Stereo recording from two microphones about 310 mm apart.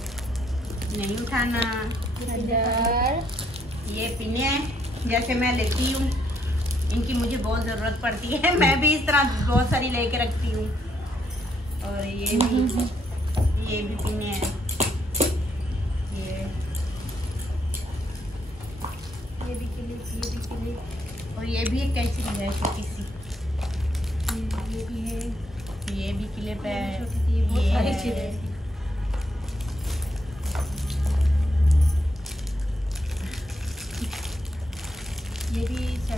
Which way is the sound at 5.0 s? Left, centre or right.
Centre.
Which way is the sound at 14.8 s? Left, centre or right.
Right.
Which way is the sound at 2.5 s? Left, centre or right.
Right.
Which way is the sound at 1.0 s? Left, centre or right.
Centre.